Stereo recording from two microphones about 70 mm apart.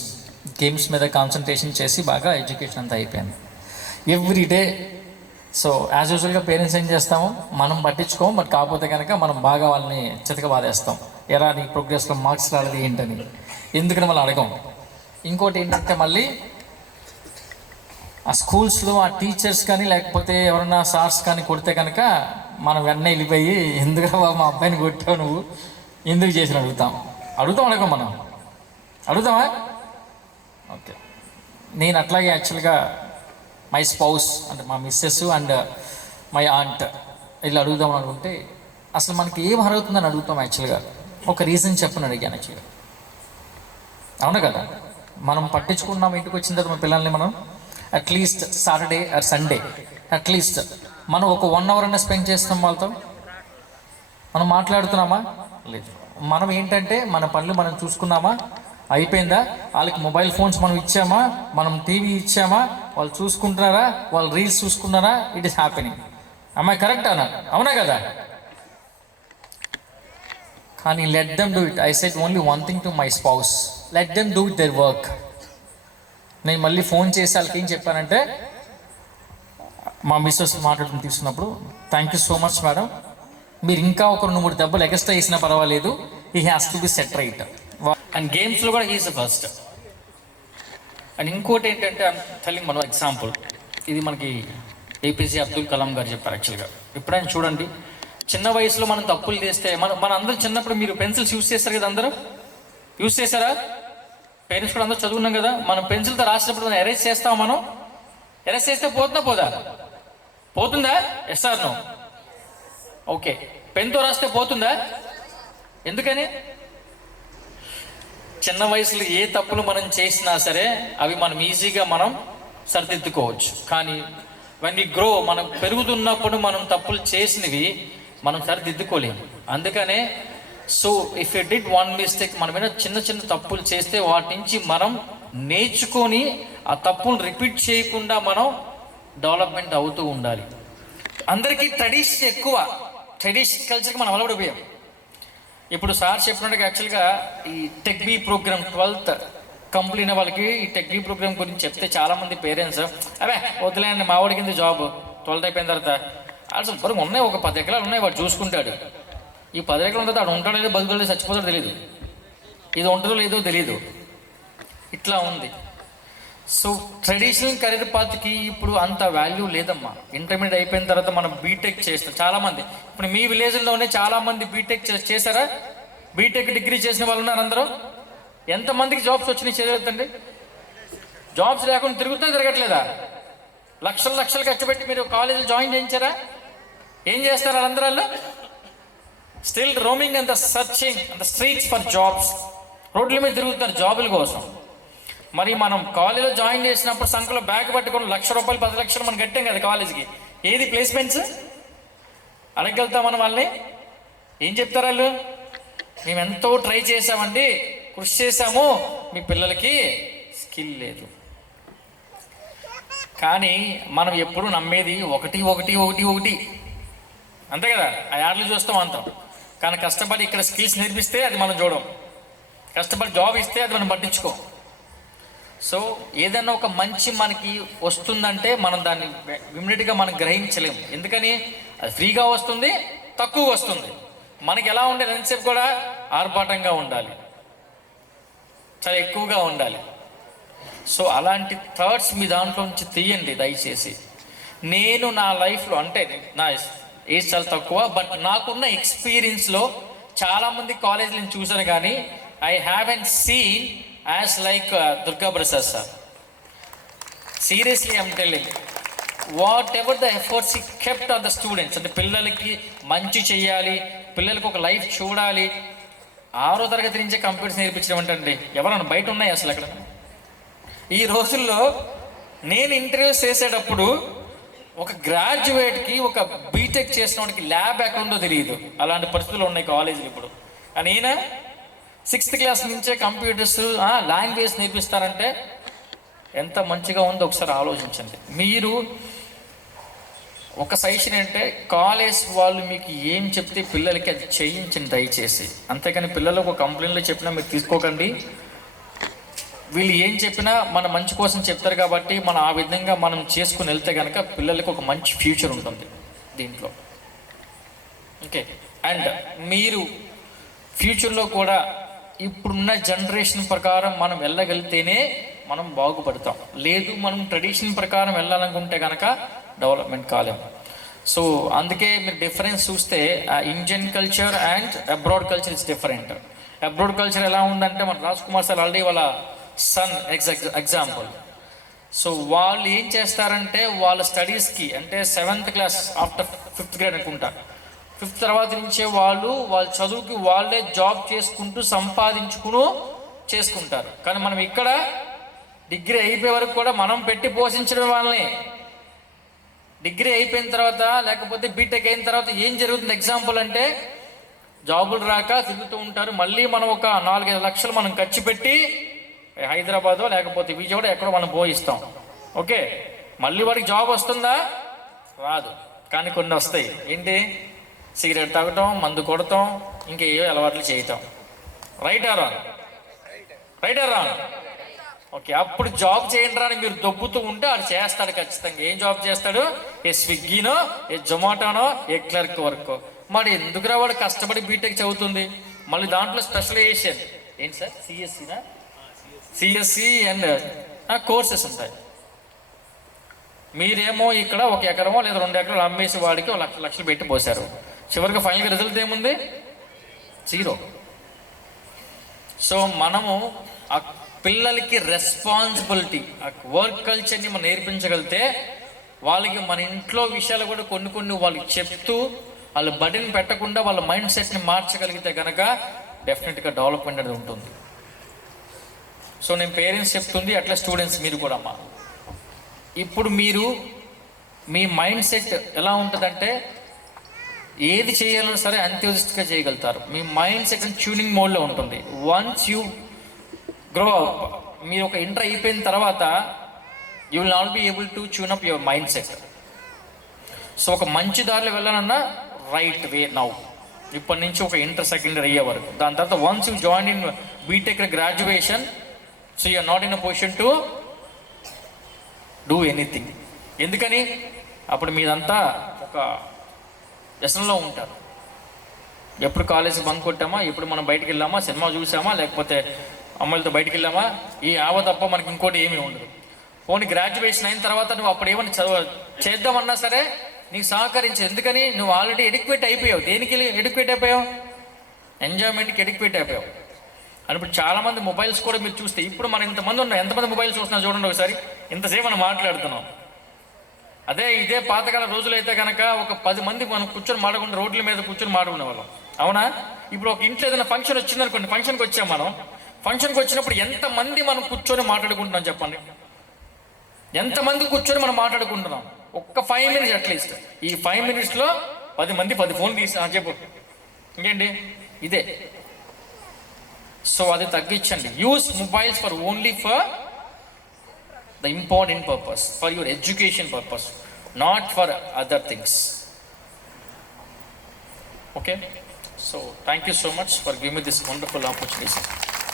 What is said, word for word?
Games మీద concentration చేసి బాగా ఎడ్యుకేషన్ అంతా అయిపోయింది. ఎవ్రీ డే సో యాజ్ యూజువల్గా పేరెంట్స్ ఏం చేస్తాము, మనం పట్టించుకోము, బట్ కాకపోతే కనుక మనం బాగా వాళ్ళని చితక బాధేస్తాం, ఎరా నీ ప్రోగ్రెస్లో మార్క్స్ రాలేదు ఏంటని, ఎందుకని మళ్ళీ అడగం. ఇంకోటి ఏంటంటే మళ్ళీ ఆ స్కూల్స్లో ఆ టీచర్స్ కానీ లేకపోతే ఎవరన్నా సార్స్ కానీ కొడితే కనుక మనం వెంటనే వెళ్ళిపోయి ఎందుకు మా అబ్బాయిని కొట్టావు నువ్వు ఎందుకు చేసిన అడుగుతాం అడుగుతాం అడగం మనం అడుగుతామా? ఓకే, నేను అట్లాగే యాక్చువల్గా మై స్పౌస్ అంటే మా మిస్సెస్ అండ్ మై ఆంట్ ఇలా అడుగుదాం అనుకుంటే అసలు మనకి ఏం అడుగుతుందని అడుగుతాం. యాక్చువల్గా ఒక రీజన్ చెప్పని అడిగాను యాక్చువల్గా, అవును కదా. మనం పట్టించుకున్నాం ఇంటికి వచ్చిన తర్వాత మన పిల్లల్ని మనం at least Saturday or Sunday at least మనం ఒక వన్ అవర్ అన్న స్పెండ్ చేస్తాం వాళ్ళతో. మనం మాట్లాడుతున్నామా? లేదు. మనం ఏంటంటే మన పనులు మనం చూసుకున్నామా, అయిపోయిందా, వాళ్ళకి మొబైల్ ఫోన్స్ మనం ఇచ్చామా, మనం టీవీ ఇచ్చామా, వాళ్ళు చూసుకుంటున్నారా, వాళ్ళు రీల్స్ చూసుకున్నారా, ఇట్ ఈస్ హ్యాపెనింగ్. అమ్మాయి కరెక్ట్ అన్నా? అవునా కదా. కానీ let them do it. I said only one thing to my spouse, let them do it their work. నేను మళ్ళీ ఫోన్ చేసి వాళ్ళకి ఏం చెప్పానంటే, మా మిస్సెస్ మాట్లాడుకుని తీసుకున్నప్పుడు, thank you so much madam, మీరు ఇంకా ఒక రెండు మూడు దెబ్బలు ఎక్స్ట్రా వేసినా పర్వాలేదు, he has to be set right. And గేమ్స్లో కూడా హీస్ ద ఫస్ట్. అండ్ ఇంకోటి ఏంటంటే తల్లి మనం ఎగ్జాంపుల్, ఇది మనకి ఏపీజే అబ్దుల్ కలాం గారు చెప్పారు. యాక్చువల్గా ఎప్పుడైనా చూడండి, చిన్న వయసులో మనం తప్పులు చేస్తే మన మన అందరూ చిన్నప్పుడు మీరు పెన్సిల్స్ యూస్ చేస్తారు కదా, అందరూ యూస్ చేశారా? పేరెంట్స్ కూడా అందరూ చదువుకున్నాం కదా. మనం పెన్సిల్తో రాసినప్పుడు మనం ఎరేజ్ చేస్తాం, మనం ఎరేజ్ చేస్తే పోతుందా పోదా? పోతుందా? Yes are no? ఓకే. పెన్తో రాస్తే పోతుందా? ఎందుకని? చిన్న వయసులో ఏ తప్పులు మనం చేసినా సరే అవి మనం ఈజీగా మనం సరిదిద్దుకోవచ్చు. కానీ వెన్ వి గ్రో, మనం పెరుగుతున్నప్పుడు మనం తప్పులు చేసినవి మనం సరిదిద్దుకోలేము. అందుకనే so if you did one mistake, మనం ఏమైనా చిన్న చిన్న తప్పులు చేస్తే వాటి నుంచి మనం నేర్చుకొని ఆ తప్పులు రిపీట్ చేయకుండా మనం డెవలప్మెంట్ అవుతూ ఉండాలి. అందరికీ ట్రెడిషన్ ఎక్కువ, ట్రెడిషన్ కల్చర్కి మనం అలవాటుపోయాం. ఇప్పుడు సార్ చెప్పినట్టుగా యాక్చువల్గా ఈ టెక్బీ ప్రోగ్రామ్ ట్వెల్త్ కంప్లీట్ అయిన వాళ్ళకి ఈ టెక్బీ ప్రోగ్రామ్ గురించి చెప్తే చాలామంది పేరెంట్స్ అవే వదిలేండి మా వాడికి కింద జాబ్ ట్వెల్త్ అయిపోయిన తర్వాత అసలు బరువు ఉన్నాయి, ఒక పది ఎకరాలు ఉన్నాయి, వాడు చూసుకుంటాడు. ఈ పది ఎకరాల తర్వాత వాడు ఉంటాడో లేదో, బతుకులో చచ్చిపోతాడో తెలియదు, ఇది ఉంటుందో లేదో తెలియదు, ఇట్లా ఉంది. సో ట్రెడిషనల్ కెరీర్ పాత్కి ఇప్పుడు అంత వాల్యూ లేదమ్మా. ఇంటర్మీడియట్ అయిపోయిన తర్వాత మనం బీటెక్ చేస్తాం చాలామంది. ఇప్పుడు మీ విలేజ్లోనే చాలామంది బీటెక్ చేశారా? బీటెక్ డిగ్రీ చేసిన వాళ్ళు ఉన్నారు అందరూ. ఎంతమందికి జాబ్స్ వచ్చినాయి చదివేదండి? జాబ్స్ లేకుండా తిరుగుతా తిరగట్లేదా? లక్షలు లక్షలు ఖర్చు పెట్టి మీరు కాలేజీలో జాయిన్ చేయించారా? ఏం చేస్తారు వాళ్ళందరూ? వాళ్ళు still roaming and the searching and the streets for jobs. రోడ్ల మీద తిరుగుతున్నారు జాబుల కోసం. మరి మనం కాలేజీలో జాయిన్ చేసినప్పుడు సంఖ్యలో బ్యాగ్ పట్టుకొని లక్ష రూపాయలు పది లక్షలు మనం కట్టాం కదా కాలేజీకి. ఏది ప్లేస్మెంట్స్? అడగలుగుతాం మనం వాళ్ళని? ఏం చెప్తారు వాళ్ళు? మేము ఎంతో ట్రై చేసామండి, కృషి చేసాము, మీ పిల్లలకి స్కిల్ లేదు. కానీ మనం ఎప్పుడు నమ్మేది ఒకటి ఒకటి ఒకటి ఒకటి అంతే కదా. ఆ యాడ్లు చూస్తాం అంతాం. కానీ కష్టపడి ఇక్కడ స్కిల్స్ నేర్పిస్తే అది మనం చూడం, కష్టపడి జాబ్ ఇస్తే అది మనం పట్టించుకో. సో ఏదైనా ఒక మంచి మనకి వస్తుందంటే మనం దాన్ని ఇమ్మీడియట్గా మనం గ్రహించలేము. ఎందుకని? అది ఫ్రీగా వస్తుంది, తక్కువ వస్తుంది. మనకి ఎలా ఉండాలి? ఎంతసేపు కూడా ఆర్భాటంగా ఉండాలి, చాలా ఎక్కువగా ఉండాలి. సో అలాంటి థాట్స్ మీ దాంట్లో నుంచి తీయండి దయచేసి. నేను నా లైఫ్లో అంటే నా ఏజ్ చాలా తక్కువ, బట్ నాకున్న ఎక్స్పీరియన్స్లో చాలామంది కాలేజీలు నేను చూశాను, కానీ I haven't seen as like Durga Prasad sir. Seriously I'm telling, what ever the efforts he kept on the students, అంటే పిల్లలకి మంచి చేయాలి, పిల్లలకి ఒక లైఫ్ చూడాలి, ఆరో తరగతి నుంచే కంప్యూటర్స్ నేర్పించడం అంటే ఎవరన్నా బయట ఉన్నాయి అసలు అక్కడ? ఈ రోజుల్లో నేను ఇంటర్వ్యూస్ చేసేటప్పుడు ఒక గ్రాడ్యుయేట్కి ఒక బీటెక్ చేసిన వాడికి ల్యాబ్ ఎక్కడ ఉందో తెలియదు. అలాంటి పరిస్థితులు ఉన్నాయి కాలేజీలు ఇప్పుడు. కానీ ఈయన సిక్స్త్ క్లాస్ నుంచే కంప్యూటర్స్ లాంగ్వేజ్ నేర్పిస్తారంటే ఎంత మంచిగా ఉందో ఒకసారి ఆలోచించండి. మీరు ఒక సజెషన్ అంటే కాలేజ్ వాళ్ళు మీకు ఏం చెప్తే పిల్లలకి అది చేయించండి దయచేసి. అంతేకాని పిల్లలకు ఒక కంప్లైంట్లో చెప్పినా మీరు తీసుకోకండి. వీళ్ళు ఏం చెప్పినా మన మంచి కోసం చెప్తారు కాబట్టి మనం ఆ విధంగా మనం చేసుకుని వెళ్తే కనుక పిల్లలకి ఒక మంచి ఫ్యూచర్ ఉంటుంది దీంట్లో. ఓకే, అండ్ మీరు ఫ్యూచర్లో కూడా ఇప్పుడున్న జనరేషన్ ప్రకారం మనం వెళ్ళగలిగితేనే మనం బాగుపడతాం. లేదు మనం ట్రెడిషన్ ప్రకారం వెళ్ళాలనుకుంటే కనుక డెవలప్మెంట్ కాలేము. సో అందుకే మీరు డిఫరెన్స్ చూస్తే Indian culture and abroad culture is different. Abroad culture ఎలా ఉందంటే మన రాజ్ కుమార్ సార్ ఆల్రెడీ వాళ్ళ సన్ ఎగ్జాక్ట్ ఎగ్జాంపుల్. సో వాళ్ళు ఏం చేస్తారంటే వాళ్ళ స్టడీస్కి అంటే seventh class after fifth grade అనుకుంటా, ఫిఫ్త్ తర్వాత నుంచే వాళ్ళు వాళ్ళ చదువుకి వాళ్ళే జాబ్ చేసుకుంటూ సంపాదించుకుని చేసుకుంటారు. కానీ మనం ఇక్కడ డిగ్రీ అయిపోయే వరకు కూడా మనం పెట్టి పోషించడం వాళ్ళని. డిగ్రీ అయిపోయిన తర్వాత లేకపోతే బీటెక్ అయిన తర్వాత ఏం జరుగుతుంది ఎగ్జాంపుల్ అంటే జాబులు రాక తిరుగుతూ ఉంటారు. మళ్ళీ మనం ఒక నాలుగైదు లక్షలు మనం ఖర్చు పెట్టి హైదరాబాదో లేకపోతే విజయవాడ ఎక్కడో మనం పోయిస్తాం. ఓకే, మళ్ళీ వాడికి జాబ్ వస్తుందా? రాదు. కానీ కొన్ని వస్తాయి. ఏంటి? సిగరెట్ తాగటం, మందు కొడతాం, ఇంకా ఏవో అలవాట్లు చేయటం. Right are wrong? Right are wrong? Okay, అప్పుడు జాబ్ చేయండి రా అని మీరు దొబ్బుతూ ఉంటే అది చేస్తాడు ఖచ్చితంగా. ఏం జాబ్ చేస్తాడు? ఏ స్విగ్గీనో, ఏ జొమాటోనో, ఏ క్లర్క్ వర్క్. మరి ఎందుకురా వాడు కష్టపడి బీటెక్ చదువుతుంది? మళ్ళీ దాంట్లో స్పెషలైజేషన్ ఏంటి సార్? సిఎస్సినా? సిఎస్సి అండ్ కోర్సెస్ ఉంటాయి. మీరేమో ఇక్కడ ఒక ఎకరమో లేదా రెండు ఎకరాలు అమ్మేసి వాడికి ఒక లక్ష లక్షలు పెట్టి పోసారు. చివరికి ఫైనల్గా రిజల్ట్ ఏముంది? జీరో. సో మనము ఆ పిల్లలకి రెస్పాన్సిబిలిటీ ఆ వర్క్ కల్చర్ని మనం నేర్పించగలిగితే వాళ్ళకి మన ఇంట్లో విషయాలు కూడా కొన్ని కొన్ని వాళ్ళకి చెప్తూ వాళ్ళు బడిని పెట్టకుండా వాళ్ళ మైండ్ సెట్ని మార్చగలిగితే కనుక డెఫినెట్గా డెవలప్మెంట్ అనేది ఉంటుంది. సో నేను పేరెంట్స్ చెప్తుంది అట్లా స్టూడెంట్స్ మీరు కూడా అమ్మా, ఇప్పుడు మీరు మీ మైండ్ సెట్ ఎలా ఉంటుందంటే ఏది చేయాలన్నా సరే ఎంథూసిస్ట్గా చేయగలుగుతారు. మీ మైండ్ సెట్ ట్యూనింగ్ మోడ్లో ఉంటుంది. వన్స్ యూ గ్రో అప్, మీరు ఒక ఇంటర్ అయిపోయిన తర్వాత you will not be able to tune up your mind set. So ఒక మంచి దారిలో వెళ్ళాలన్నా రైట్ వే నౌ, ఇప్పటి నుంచి ఒక ఇంటర్ సెకండ్ ఇయర్ అయ్యే వరకు. దాని తర్వాత once you join in BTech graduation, so you are not in a position to do anything. ఎందుకని? అప్పుడు మీదంతా ఒక వ్యసనంలో ఉంటారు. ఎప్పుడు కాలేజ్ బంక్ కొట్టామా, ఎప్పుడు మనం బయటకు వెళ్ళామా, సినిమా చూసామా, లేకపోతే అమ్మాయిలతో బయటకు వెళ్ళామా, ఈ ఆవ తప్ప మనకి ఇంకోటి ఏమీ ఉండదు. పోనీ గ్రాడ్యుయేషన్ అయిన తర్వాత నువ్వు అప్పుడు ఏమన్నా చదువు చేద్దామన్నా సరే నీకు సహకరించు. ఎందుకని? నువ్వు ఆల్రెడీ ఎడ్యుకేట్ అయిపోయావు. దేనికి ఎడ్యుకేట్ అయిపోయావు? ఎంజాయ్మెంట్కి ఎడ్యుకేట్ అయిపోయావు. అని ఇప్పుడు చాలామంది మొబైల్స్ కూడా మీరు చూస్తే ఇప్పుడు మనం ఇంతమంది ఉన్నాం, ఎంతమంది మొబైల్స్ చూస్తున్నా చూడండి ఒకసారి. ఇంతసేపు మనం మాట్లాడుతున్నాం. అదే ఇదే పాతకాల రోజులు అయితే కనుక ఒక పది మంది మనం కూర్చొని మాట్లాడుకుంటే రోడ్ల మీద కూర్చొని మాట్లాడుకునే వాళ్ళం, అవునా? ఇప్పుడు ఒక ఇంట్లో ఏదైనా ఫంక్షన్ వచ్చిందనుకోండి, ఫంక్షన్కి వచ్చాం మనం, ఫంక్షన్కి వచ్చినప్పుడు ఎంతమంది మనం కూర్చొని మాట్లాడుకుంటున్నాం చెప్పండి? ఎంతమంది కూర్చొని మనం మాట్లాడుకుంటున్నాం? ఒక్క ఫైవ్ మినిట్స్ అట్లీస్ట్. ఈ ఫైవ్ మినిట్స్లో పది మంది పది ఫోన్లు తీసి చెప్పు ఇంకేంటి ఇదే. సో అది తగ్గించండి. Use mobiles for only for the important purpose, for your education purpose, not for other things. Okay, so thank you so much for giving me this wonderful opportunity.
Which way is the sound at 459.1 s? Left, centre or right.
Left.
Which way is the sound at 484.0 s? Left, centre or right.
Left.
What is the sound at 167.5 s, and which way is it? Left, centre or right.
A man's voice, left.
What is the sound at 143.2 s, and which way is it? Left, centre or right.
A man's voice, left.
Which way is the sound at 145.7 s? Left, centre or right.
Left.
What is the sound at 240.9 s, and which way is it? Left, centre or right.
A man's voice, left.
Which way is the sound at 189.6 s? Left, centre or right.
Left.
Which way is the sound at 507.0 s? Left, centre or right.
Left.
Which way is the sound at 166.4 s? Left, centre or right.
Left.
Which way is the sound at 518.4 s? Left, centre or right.
Left.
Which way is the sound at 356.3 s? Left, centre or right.
Left.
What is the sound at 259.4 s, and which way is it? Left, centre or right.
A man's voice, left.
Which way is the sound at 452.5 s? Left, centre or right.
Left.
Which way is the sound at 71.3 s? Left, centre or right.
Right.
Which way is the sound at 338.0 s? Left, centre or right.
Left.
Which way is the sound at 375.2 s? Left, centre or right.
Left.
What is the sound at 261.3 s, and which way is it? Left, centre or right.
A man's voice, left.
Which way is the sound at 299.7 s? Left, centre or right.
Left.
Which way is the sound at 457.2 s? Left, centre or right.
Left.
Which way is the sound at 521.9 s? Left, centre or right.
Right.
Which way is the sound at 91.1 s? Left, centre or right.
Left.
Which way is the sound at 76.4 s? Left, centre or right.
Right.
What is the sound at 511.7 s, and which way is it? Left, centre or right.
A man's voice, left.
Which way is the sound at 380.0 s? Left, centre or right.
Left.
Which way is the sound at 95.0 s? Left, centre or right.
Left.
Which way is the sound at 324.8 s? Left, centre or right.
Left.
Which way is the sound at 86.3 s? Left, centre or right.
Right.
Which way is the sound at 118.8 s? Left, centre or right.
Left.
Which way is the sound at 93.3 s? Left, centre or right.
Right.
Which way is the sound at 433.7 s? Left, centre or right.
Left.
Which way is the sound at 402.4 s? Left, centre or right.
Left.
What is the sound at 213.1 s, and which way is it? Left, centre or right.
A man's voice, left.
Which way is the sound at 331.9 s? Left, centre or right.
Left.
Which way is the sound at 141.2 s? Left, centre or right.
Left.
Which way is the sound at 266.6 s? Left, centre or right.
Left.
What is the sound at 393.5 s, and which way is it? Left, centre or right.
A man's voice, left.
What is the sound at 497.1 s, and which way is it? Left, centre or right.
A man's voice, left.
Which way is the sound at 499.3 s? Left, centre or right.
Left.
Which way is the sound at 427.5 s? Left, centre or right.
Left.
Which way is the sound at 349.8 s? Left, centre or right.
Left.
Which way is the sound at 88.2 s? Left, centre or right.
Left.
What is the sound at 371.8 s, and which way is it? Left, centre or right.
A man's voice, left.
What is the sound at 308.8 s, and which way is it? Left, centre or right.
A man's voice, left.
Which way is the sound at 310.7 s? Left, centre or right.
Left.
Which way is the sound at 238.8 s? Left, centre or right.
Left.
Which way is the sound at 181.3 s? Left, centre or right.
Left.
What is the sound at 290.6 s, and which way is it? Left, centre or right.
A man's voice, left.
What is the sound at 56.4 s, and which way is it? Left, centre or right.
A man's voice, right.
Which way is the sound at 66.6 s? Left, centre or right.
Right.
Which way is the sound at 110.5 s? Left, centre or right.
Left.